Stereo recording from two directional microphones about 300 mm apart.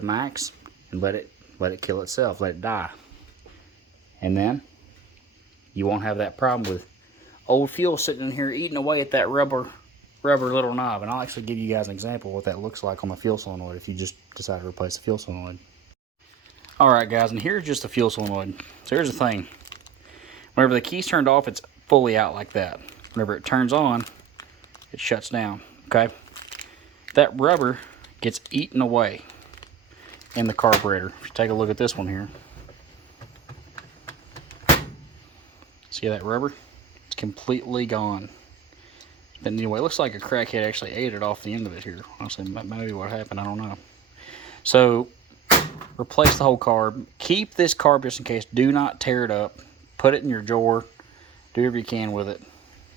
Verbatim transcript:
max and let it let it kill itself, let it die. And then you won't have that problem with old fuel sitting in here eating away at that rubber rubber little knob. And I'll actually give you guys an example of what that looks like on the fuel solenoid if you just decide to replace the fuel solenoid. Alright guys, and here's just the fuel solenoid. So here's the thing. Whenever the key's turned off, it's fully out like that. Whenever it turns on, it shuts down. Okay? That rubber gets eaten away in the carburetor. If you take a look at this one here. See that rubber? It's completely gone. But anyway, it looks like a crackhead actually ate it off the end of it here. Honestly, that might be what happened. I don't know. So, replace the whole carb. Keep this carb just in case. Do not tear it up. Put it in your drawer. Do whatever you can with it.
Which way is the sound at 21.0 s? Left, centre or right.
Centre.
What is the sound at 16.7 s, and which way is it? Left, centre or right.
Speech, right.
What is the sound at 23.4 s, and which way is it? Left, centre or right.
Speech, centre.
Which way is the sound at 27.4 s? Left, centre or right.
Centre.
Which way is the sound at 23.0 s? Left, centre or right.
Centre.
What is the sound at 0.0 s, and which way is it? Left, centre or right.
Speech, centre.